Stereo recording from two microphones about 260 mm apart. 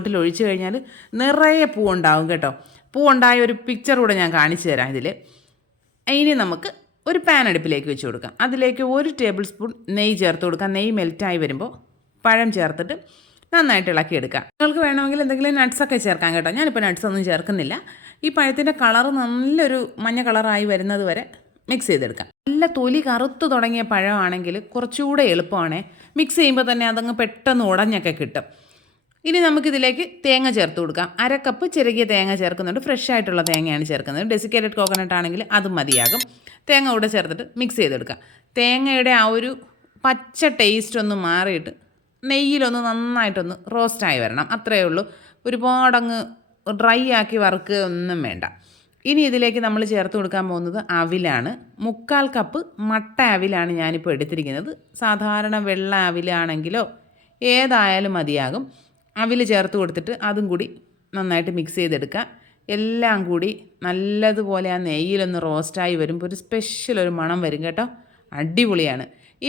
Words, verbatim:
ഇതിൽ ഒഴിച്ച് കഴിഞ്ഞാൽ നിറയെ പൂവുണ്ടാവും കേട്ടോ. പൂവുണ്ടായ ഒരു പിക്ചർ കൂടെ ഞാൻ കാണിച്ചു തരാം ഇതിൽ. ഇനി നമുക്ക് ഒരു പാൻ അടുപ്പിലേക്ക് വെച്ച് കൊടുക്കാം. അതിലേക്ക് ഒരു ടേബിൾ സ്പൂൺ നെയ്യ് ചേർത്ത് കൊടുക്കാം. നെയ്യ് മെൽറ്റായി വരുമ്പോൾ പഴം ചേർത്തിട്ട് നന്നായിട്ട് ഇളക്കിയെടുക്കാം. നിങ്ങൾക്ക് വേണമെങ്കിൽ എന്തെങ്കിലും നട്ട്സൊക്കെ ചേർക്കാം കേട്ടോ. ഞാനിപ്പോൾ നട്ട്സ് ഒന്നും ചേർക്കുന്നില്ല. ഈ പഴത്തിൻ്റെ കളർ നല്ലൊരു മഞ്ഞ കളറായി വരുന്നത് വരെ മിക്സ് ചെയ്തെടുക്കാം. നല്ല തൊലി കറുത്ത് തുടങ്ങിയ പഴമാണെങ്കിൽ കുറച്ചുകൂടെ എളുപ്പമാണ്. മിക്സ് ചെയ്യുമ്പോൾ തന്നെ അതങ്ങ് പെട്ടെന്ന് ഉടഞ്ഞൊക്കെ കിട്ടും. ഇനി നമുക്കിതിലേക്ക് തേങ്ങ ചേർത്ത് കൊടുക്കാം. അര കപ്പ് ചിരകിയ തേങ്ങ ചേർക്കുന്നുണ്ട്. ഫ്രഷ് ആയിട്ടുള്ള തേങ്ങയാണ് ചേർക്കുന്നത്. ഡെസിക്കേറ്റഡ് കോക്കനട്ട് ആണെങ്കിൽ അതും മതിയാകും. തേങ്ങ കൂടെ ചേർത്തിട്ട് മിക്സ് ചെയ്തെടുക്കാം. തേങ്ങയുടെ ആ ഒരു പച്ച ടേസ്റ്റ് ഒന്ന് മാറിയിട്ട് നെയ്യിലൊന്ന് നന്നായിട്ടൊന്ന് റോസ്റ്റായി വരണം. അത്രയേ ഉള്ളൂ. ഒരുപാടങ്ങ് ഡ്രൈ ആക്കി വറുക്കുക ഒന്നും വേണ്ട. ഇനി ഇതിലേക്ക് നമ്മൾ ചേർത്ത് കൊടുക്കാൻ പോകുന്നത് അവിലാണ്. മുക്കാൽ കപ്പ് മട്ട അവിലാണ് ഞാനിപ്പോൾ എടുത്തിരിക്കുന്നത്. സാധാരണ വെള്ള അവിലാണെങ്കിലോ ഏതായാലും മതിയാകും. അവിൽ ചേർത്ത് കൊടുത്തിട്ട് അതും കൂടി നന്നായിട്ട് മിക്സ് ചെയ്തെടുക്കുക. എല്ലാം കൂടി നല്ലതുപോലെ ആ നെയ്യിലൊന്ന് റോസ്റ്റായി വരുമ്പോൾ ഒരു സ്പെഷ്യൽ ഒരു മണം വരും കേട്ടോ. അടിപൊളിയാണ്.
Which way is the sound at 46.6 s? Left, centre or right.
Centre.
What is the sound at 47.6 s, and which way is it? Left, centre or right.
Speech, right.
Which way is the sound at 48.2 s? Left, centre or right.
Centre.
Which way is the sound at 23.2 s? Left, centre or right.
Centre.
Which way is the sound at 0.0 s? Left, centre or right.
Centre.